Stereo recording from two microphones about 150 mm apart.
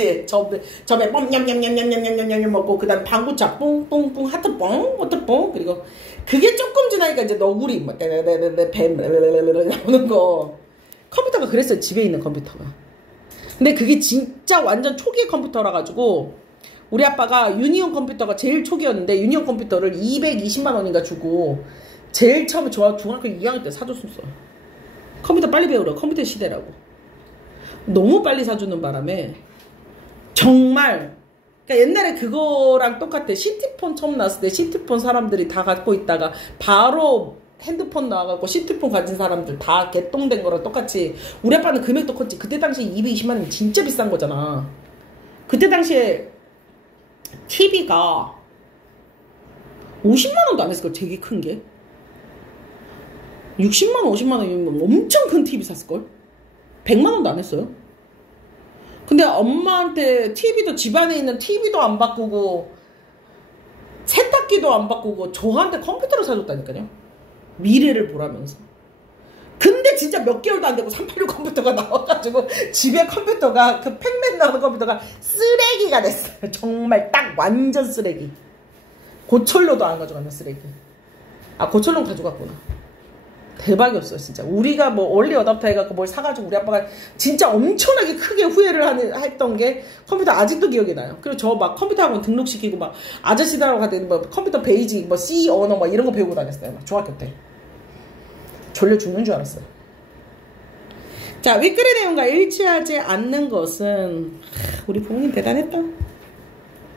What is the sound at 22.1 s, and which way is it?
Speech, 25° right (ahead or behind).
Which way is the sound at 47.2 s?
55° right (ahead or behind).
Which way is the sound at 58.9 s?
45° right (ahead or behind).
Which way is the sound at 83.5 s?
25° right (ahead or behind).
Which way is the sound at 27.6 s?
45° right (ahead or behind).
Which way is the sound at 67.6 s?
50° right (ahead or behind).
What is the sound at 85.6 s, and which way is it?
Speech, 10° right (ahead or behind).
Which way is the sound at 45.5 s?
50° right (ahead or behind).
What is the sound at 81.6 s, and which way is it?
Speech, 25° right (ahead or behind).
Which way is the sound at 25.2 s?
45° right (ahead or behind).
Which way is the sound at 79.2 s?
25° right (ahead or behind).